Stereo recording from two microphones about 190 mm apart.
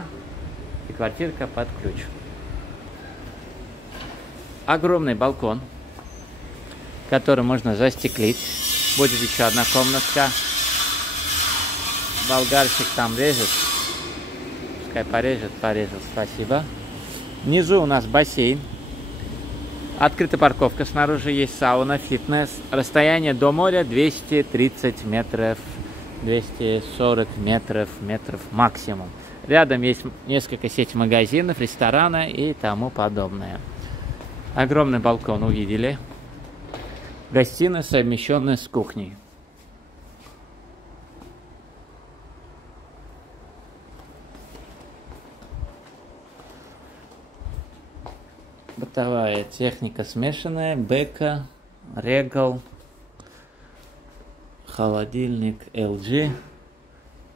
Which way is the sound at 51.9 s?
10° right (ahead or behind).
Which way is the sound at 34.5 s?
Centre (ahead or behind).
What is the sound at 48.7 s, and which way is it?
Speech, 20° right (ahead or behind).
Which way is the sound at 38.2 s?
35° right (ahead or behind).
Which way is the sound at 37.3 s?
15° right (ahead or behind).